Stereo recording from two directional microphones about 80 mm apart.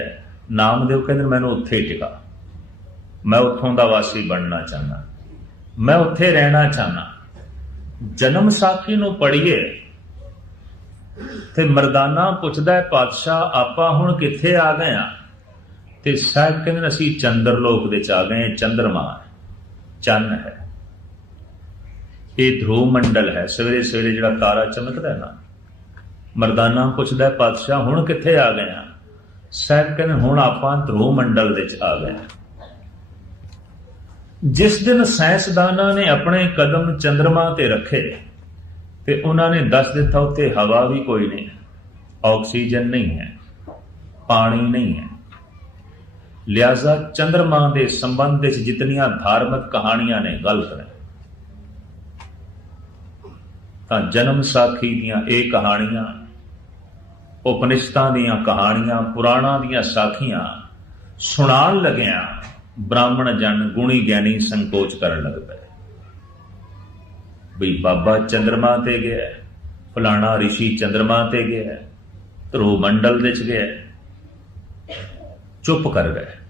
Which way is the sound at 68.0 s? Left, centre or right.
Right.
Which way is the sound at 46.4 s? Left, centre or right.
Right.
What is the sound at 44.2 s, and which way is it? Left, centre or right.
Speech, right.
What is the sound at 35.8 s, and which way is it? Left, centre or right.
Speech, centre.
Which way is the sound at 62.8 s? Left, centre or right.
Centre.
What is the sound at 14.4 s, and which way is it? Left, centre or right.
Speech, right.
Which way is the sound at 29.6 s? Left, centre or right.
Right.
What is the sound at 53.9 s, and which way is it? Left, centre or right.
Speech, right.